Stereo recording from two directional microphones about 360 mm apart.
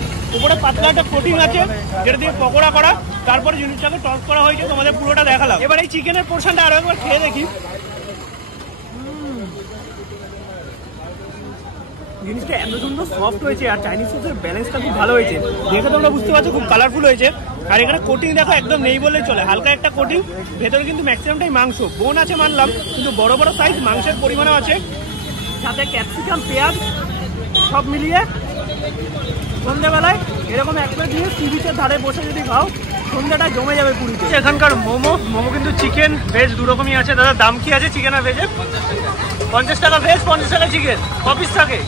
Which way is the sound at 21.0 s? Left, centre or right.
Right.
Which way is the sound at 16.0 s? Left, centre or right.
Right.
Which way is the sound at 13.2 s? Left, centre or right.
Centre.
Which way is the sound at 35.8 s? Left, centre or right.
Centre.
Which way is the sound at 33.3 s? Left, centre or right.
Centre.